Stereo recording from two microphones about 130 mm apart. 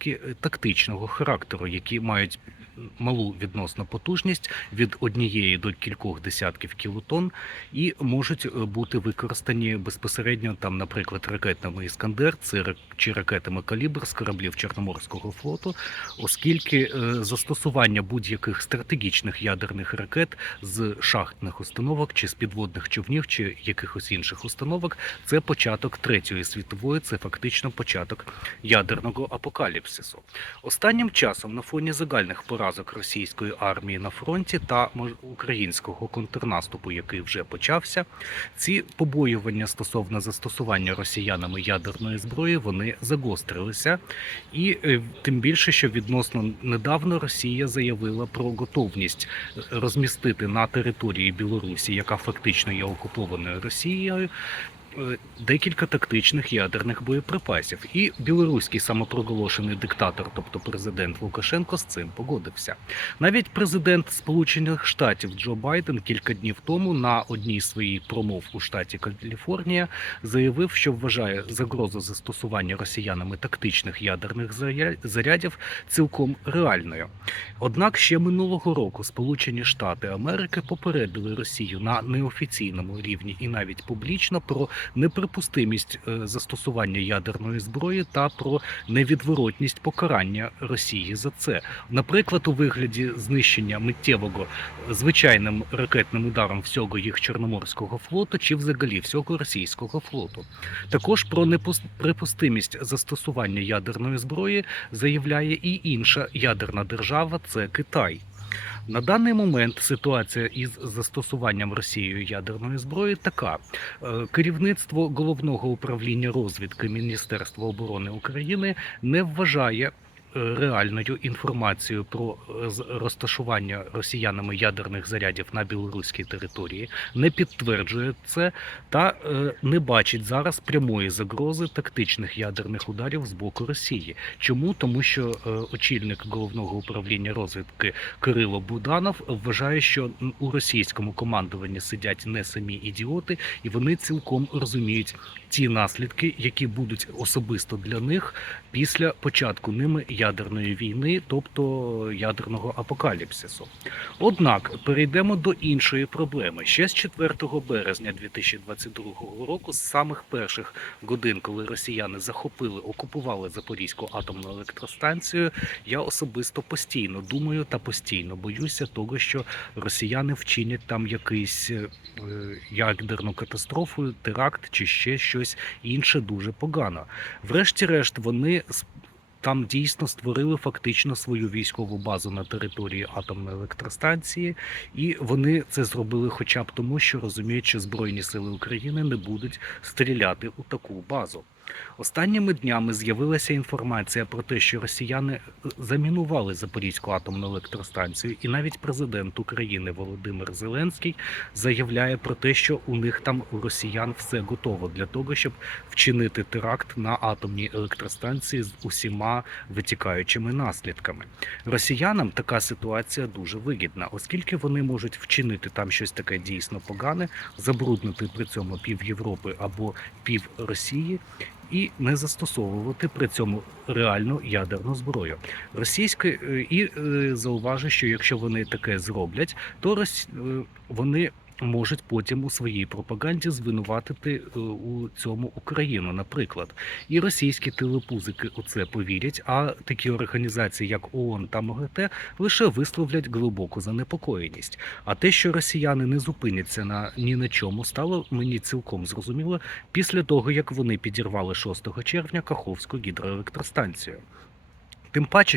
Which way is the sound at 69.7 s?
15° left (ahead or behind).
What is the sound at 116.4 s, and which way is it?
Speech, 10° left (ahead or behind).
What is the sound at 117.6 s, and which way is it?
Speech, 10° right (ahead or behind).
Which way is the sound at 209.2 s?
10° left (ahead or behind).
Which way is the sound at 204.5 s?
10° right (ahead or behind).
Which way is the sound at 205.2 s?
15° left (ahead or behind).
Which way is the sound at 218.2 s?
15° left (ahead or behind).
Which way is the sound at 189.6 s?
15° left (ahead or behind).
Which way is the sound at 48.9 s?
15° left (ahead or behind).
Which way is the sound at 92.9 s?
15° left (ahead or behind).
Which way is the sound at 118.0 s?
10° left (ahead or behind).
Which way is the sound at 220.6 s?
20° left (ahead or behind).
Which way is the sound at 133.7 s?
15° left (ahead or behind).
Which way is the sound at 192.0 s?
15° left (ahead or behind).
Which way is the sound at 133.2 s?
15° right (ahead or behind).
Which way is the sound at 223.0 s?
15° left (ahead or behind).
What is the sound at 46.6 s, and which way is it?
Speech, 15° left (ahead or behind).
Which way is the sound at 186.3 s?
15° left (ahead or behind).